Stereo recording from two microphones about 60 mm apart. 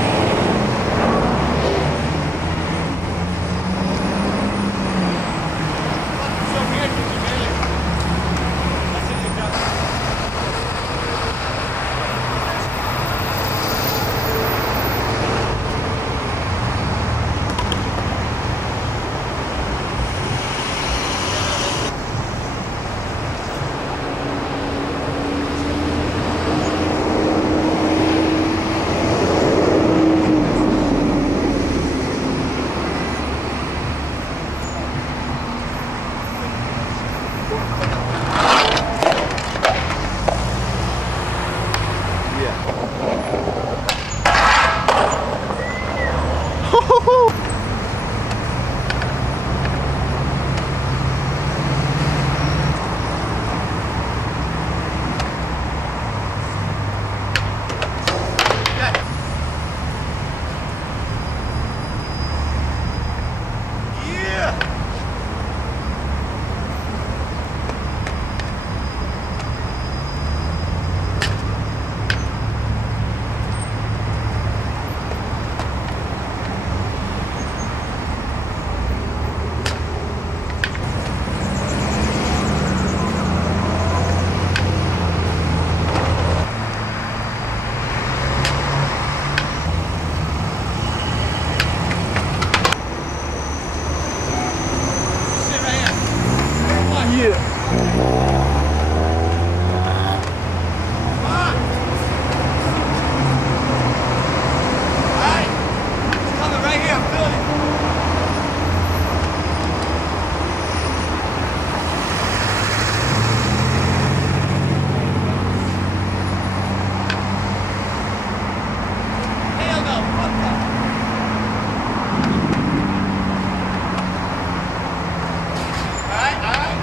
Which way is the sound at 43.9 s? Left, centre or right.
Centre.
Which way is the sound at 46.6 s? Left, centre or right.
Centre.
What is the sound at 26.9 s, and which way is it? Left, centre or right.
Vehicle, left.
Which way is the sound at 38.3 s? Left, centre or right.
Centre.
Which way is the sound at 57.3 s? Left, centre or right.
Centre.